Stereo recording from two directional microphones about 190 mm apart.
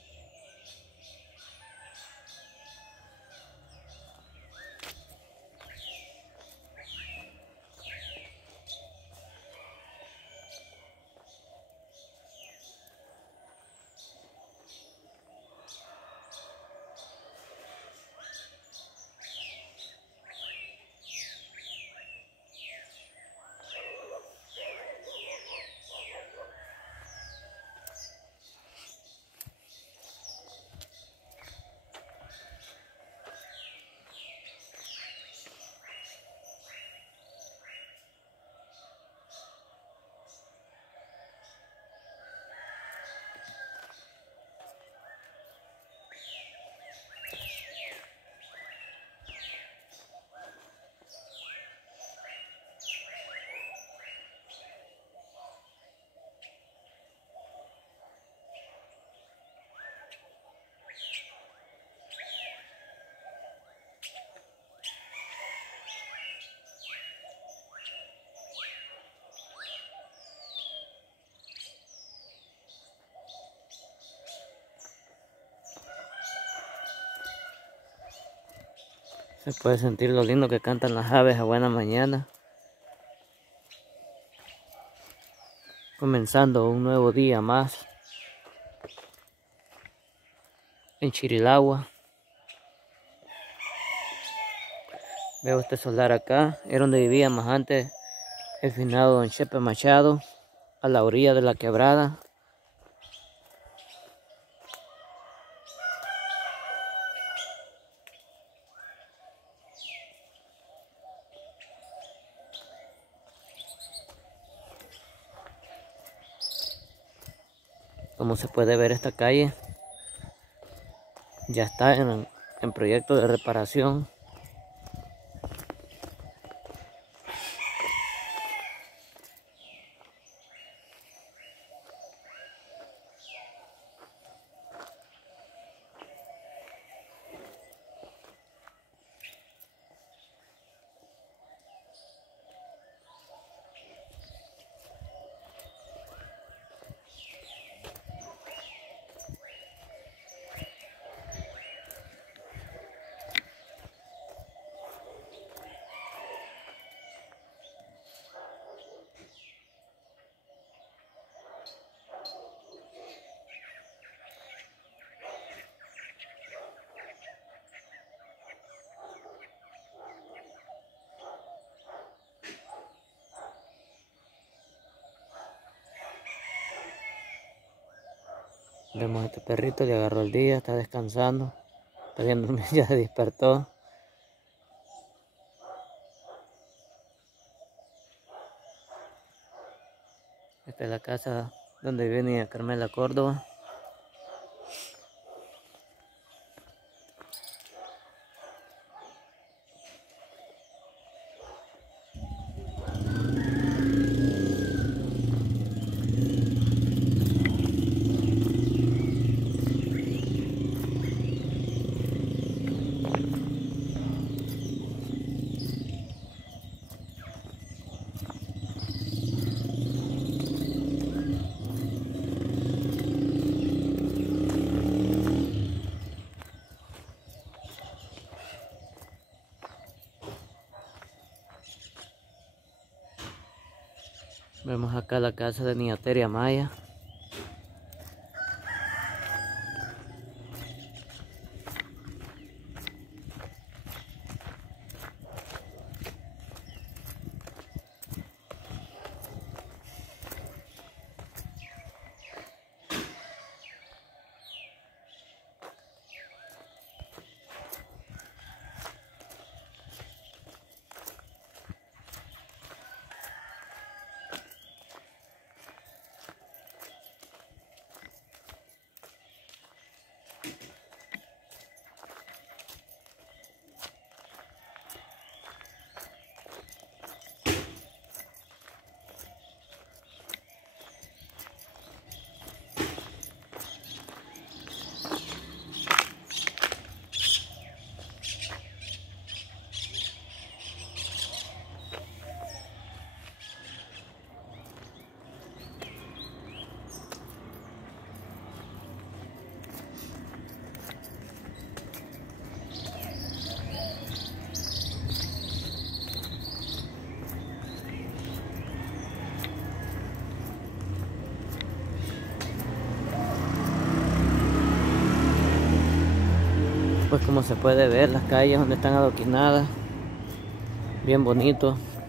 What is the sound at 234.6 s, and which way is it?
Speech, 5° right (ahead or behind).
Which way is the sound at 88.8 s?
10° right (ahead or behind).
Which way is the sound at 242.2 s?
10° right (ahead or behind).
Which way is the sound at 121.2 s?
10° right (ahead or behind).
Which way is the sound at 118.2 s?
10° right (ahead or behind).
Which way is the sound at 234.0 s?
15° left (ahead or behind).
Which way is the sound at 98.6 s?
15° right (ahead or behind).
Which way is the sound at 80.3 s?
5° left (ahead or behind).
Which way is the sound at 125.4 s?
10° right (ahead or behind).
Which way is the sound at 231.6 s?
10° right (ahead or behind).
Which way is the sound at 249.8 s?
15° right (ahead or behind).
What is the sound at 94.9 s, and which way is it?
Speech, 5° right (ahead or behind).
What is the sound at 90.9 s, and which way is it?
Speech, 5° right (ahead or behind).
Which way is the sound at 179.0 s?
15° right (ahead or behind).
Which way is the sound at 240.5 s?
15° right (ahead or behind).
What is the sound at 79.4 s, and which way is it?
Speech, 20° right (ahead or behind).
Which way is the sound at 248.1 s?
15° right (ahead or behind).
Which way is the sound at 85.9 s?
15° right (ahead or behind).